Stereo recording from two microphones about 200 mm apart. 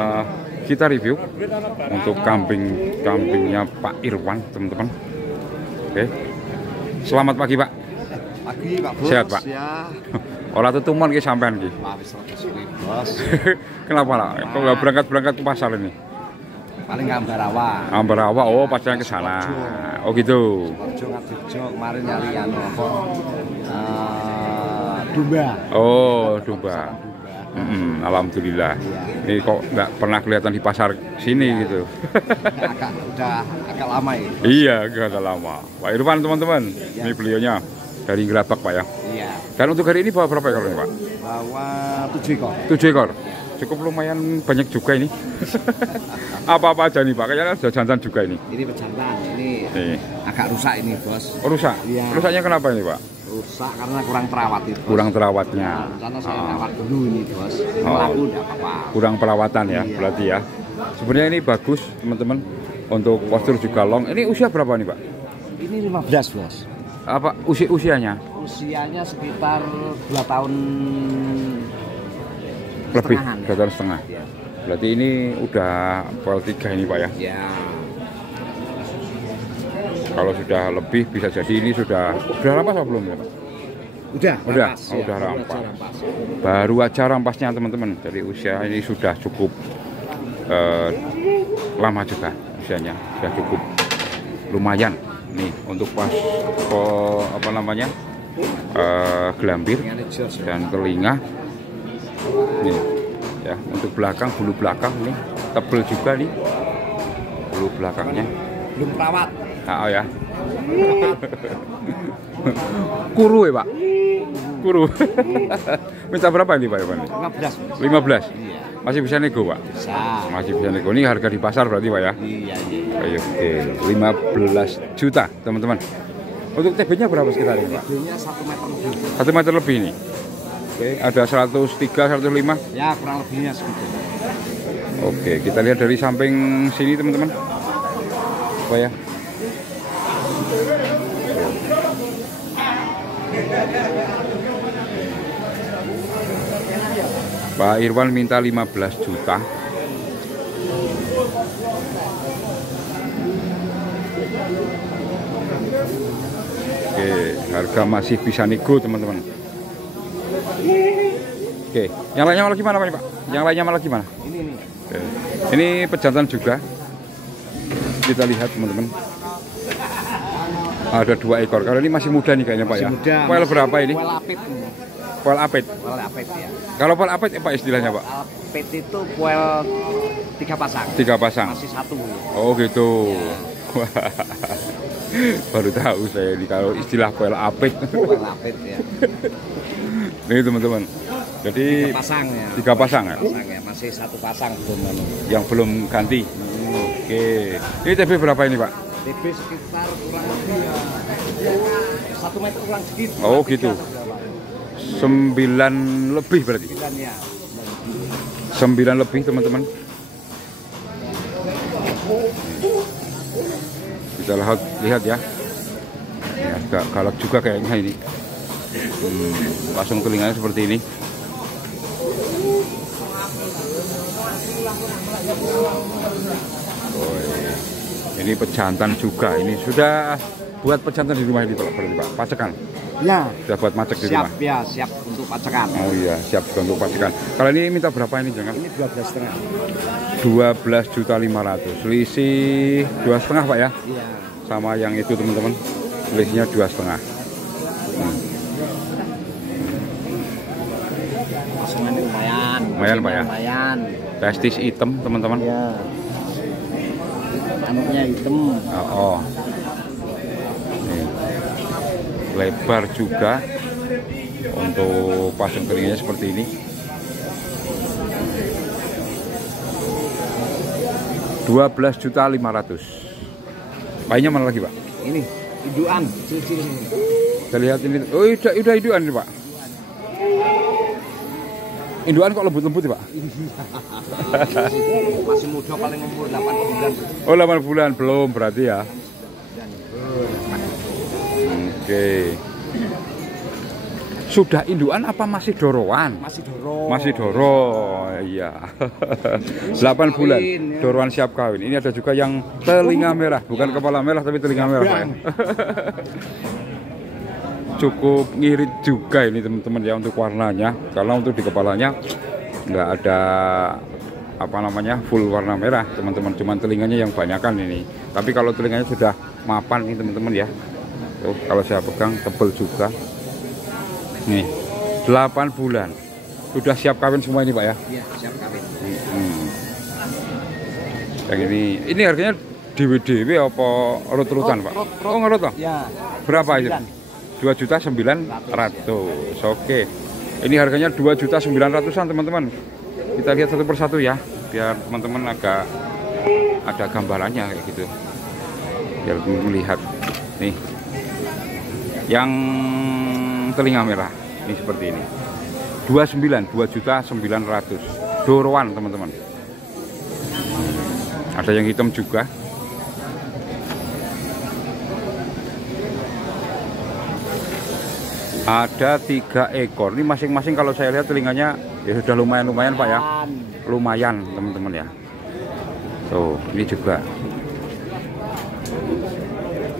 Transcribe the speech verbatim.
Uh, kita review untuk kambing kambingnya Pak Irwan, teman-teman. Oke, selamat pagi Pak. Pagi Pak Bos. Sehat Pak. Ya. Olah tutuman ki sampean ki. Kenapa lah? Kok nggak berangkat-berangkat ke pasar ini? Paling nggak Ambarawa. Ambarawa, oh pacarnya ke sana. Oh gitu. Kemarin nyari anu apa? Uh, Dumba. Oh Dumba. Hmm, alhamdulillah. Ya. Ini kok nggak pernah kelihatan di pasar sini ya. Gitu. Agak udah agak lama ya. Iya, agak lama. Pak Irwan teman-teman, ya. Ini beliaunya dari Gerabak Pak ya. Iya. Dan untuk hari ini bawa berapa ekor nih Pak? Bawa tujuh ekor. Tujuh ekor. Ya. Cukup lumayan banyak juga ini. Apa-apa aja nih Pak? Kayaknya sudah jantan juga ini. Ini pejantan. Ini nih. Agak rusak ini Bos. Oh, rusak? Ya. Rusaknya kenapa ini Pak? Rusak karena kurang terawat itu. Kurang terawatnya. Nah, karena saya oh. rawat dulu ini Bos. Ini oh. laku enggak apa-apa. Kurang perawatan ya, iya. Berarti ya. Sebenarnya ini bagus teman-teman. Untuk postur juga long. Ini usia berapa nih Pak? Ini lima belas Bos. Apa usia usianya? Usianya sekitar dua tahun lebih, dua ya. tahun setengah. Ya. Berarti ini udah P L tiga ini Pak ya? Ya. Kalau sudah lebih bisa jadi ini sudah udah rampas atau belum ya Pak? Udah, udah, rampas, oh, ya. udah rampas. rampas. Baru aja rampasnya teman-teman. Jadi usia ini sudah cukup eh, lama juga usianya, sudah cukup lumayan. Nih untuk pas oh, apa namanya eh, gelambir dan telinga. Nih ya untuk belakang bulu belakang nih tebel juga nih bulu belakangnya. Belum perawat. Ah, oh ya. Kuru ya Pak? Kuru. Minta berapa ini Pak Irwan? lima belas. lima belas? Iya. Masih bisa nego Pak? Bisa. Masih bisa nego. Ini harga di pasar berarti Pak ya? Iya, iya. Oke, lima belas juta teman-teman. Untuk T B-nya berapa sekitar ini Pak? T B-nya satu meter lebih. satu meter lebih ini? Oke, ada seratus tiga, seratus lima? Ya, kurang lebihnya segitu. Oke, kita lihat dari samping sini teman-teman. Apa ya? Pak Irwan minta lima belas juta. Oke, harga masih bisa nego teman-teman. Oke, yang lainnya malah gimana Pak? Yang lainnya malah gimana? Ini ini. Oke. Ini pejantan juga. Kita lihat teman-teman. Ada dua ekor. Kalau ini masih muda nih kayaknya Pak ya. Muda, Poel berapa ini? Poel apit. Poel apit. Poel apit ya. Kalau poel apit apa istilahnya Pak? Apit itu poel tiga pasang. Tiga pasang. Masih satu. Oh gitu. Ya. Baru tahu saya ini kalau istilah poel apit. Poel apit ya. Ini teman-teman. Jadi tiga pasang ya. Tiga pasang ya. Pasang ya. Masih satu pasang belum. Yang belum ganti. Hmm. Oke. Ini T B berapa ini Pak? T B sekitar kurang lebih ya satu meter kurang sedikit. Oh gitu. Sembilan lebih berarti. Sembilan ya. Sembilan lebih teman-teman. Kita lihat, lihat ya. Ya, agak galak juga kayaknya ini. Hmm, pasang telinganya seperti ini. Oh, ini pejantan juga. Ini sudah buat pejantan di rumah ini berarti Pak, pacekan. Ya. Sudah buat macek di siap, rumah. Ya, siap untuk pacekan. Oh iya, siap untuk pacekan. Kalau ini minta berapa ini jangan? Ini dua belas setengah. dua belas juta lima ratus. Selisih dua setengah Pak ya? Iya. Sama yang itu teman-teman. Selisihnya dua setengah. Hmm. Pasangan lumayan. Lumayan Pak ya? Lumayan. Testis hitam teman-teman. Iya. Anaknya hitam. Oh. oh. Lebar juga untuk pasang telinganya seperti ini. dua belas juta lima ratus. Lainnya mana lagi Pak? Ini induan. Kita lihat ini. Oh udah, udah induan nih Pak. Induan kok lembut-lembut ya Pak? Masih muda, paling umur delapan bulan. Oh delapan bulan belum berarti ya. Oke. Sudah induan apa masih doroan? Masih doro. Masih doro. Iya. delapan bulan. Ya. Doroan siap kawin. Ini ada juga yang telinga merah, bukan ya. Kepala merah tapi telinga merah Pak ya. Cukup ngirit juga ini teman-teman ya untuk warnanya. Kalau untuk di kepalanya nggak ada apa namanya full warna merah teman-teman. Cuman telinganya yang banyakan ini. Tapi kalau telinganya sudah mapan nih teman-teman ya. Tuh, kalau saya pegang tebel juga. Nih, delapan bulan. Sudah siap kawin semua ini Pak ya? Iya, siap kawin. Hmm. Yang ini, ini harganya D W D W apa rut-rutan Pak? Rut, rut. Oh ngerut toh? Ya. Berapa itu? dua juta sembilan ratus. Oke. Ini harganya dua juta sembilan ratusan teman-teman. Kita lihat satu persatu ya, biar teman-teman agak ada gambarannya kayak gitu. Biar melihat. Nih. Yang telinga merah ini seperti ini dua puluh sembilan, dua juta sembilan ratus. Doroan teman-teman. Ada yang hitam juga. Ada tiga ekor. Ini masing-masing kalau saya lihat telinganya ya sudah lumayan-lumayan Pak ya. Lumayan teman-teman ya. Tuh ini juga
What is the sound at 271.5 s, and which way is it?
Speech, 10° right (ahead or behind).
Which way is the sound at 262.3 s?
Centre (ahead or behind).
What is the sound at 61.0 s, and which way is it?
A man's voice, 15° left (ahead or behind).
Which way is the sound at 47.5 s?
5° left (ahead or behind).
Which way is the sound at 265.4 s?
Centre (ahead or behind).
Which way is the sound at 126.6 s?
20° right (ahead or behind).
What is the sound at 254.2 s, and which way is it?
A man's voice, centre (ahead or behind).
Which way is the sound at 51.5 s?
5° right (ahead or behind).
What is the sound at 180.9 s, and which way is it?
Speech, 5° right (ahead or behind).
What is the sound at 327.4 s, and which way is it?
A man's voice, 20° left (ahead or behind).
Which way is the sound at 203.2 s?
Centre (ahead or behind).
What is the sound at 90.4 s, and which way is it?
Speech, centre (ahead or behind).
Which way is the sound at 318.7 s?
10° left (ahead or behind).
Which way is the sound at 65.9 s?
25° right (ahead or behind).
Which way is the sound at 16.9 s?
Centre (ahead or behind).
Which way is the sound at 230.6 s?
20° right (ahead or behind).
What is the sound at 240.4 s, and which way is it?
Speech, 10° right (ahead or behind).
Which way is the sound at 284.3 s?
5° right (ahead or behind).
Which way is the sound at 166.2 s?
5° left (ahead or behind).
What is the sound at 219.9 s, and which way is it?
Speech, centre (ahead or behind).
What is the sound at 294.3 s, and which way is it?
Speech, 5° right (ahead or behind).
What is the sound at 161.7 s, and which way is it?
Speech, 5° right (ahead or behind).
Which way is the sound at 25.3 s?
5° left (ahead or behind).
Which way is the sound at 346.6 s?
Centre (ahead or behind).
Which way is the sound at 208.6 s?
Centre (ahead or behind).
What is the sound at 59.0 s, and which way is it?
A man's voice, 15° left (ahead or behind).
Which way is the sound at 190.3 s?
Centre (ahead or behind).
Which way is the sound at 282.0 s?
20° right (ahead or behind).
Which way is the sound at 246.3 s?
10° right (ahead or behind).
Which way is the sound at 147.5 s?
Centre (ahead or behind).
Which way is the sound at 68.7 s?
30° right (ahead or behind).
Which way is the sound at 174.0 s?
20° left (ahead or behind).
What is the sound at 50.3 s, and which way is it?
Speech, 55° right (ahead or behind).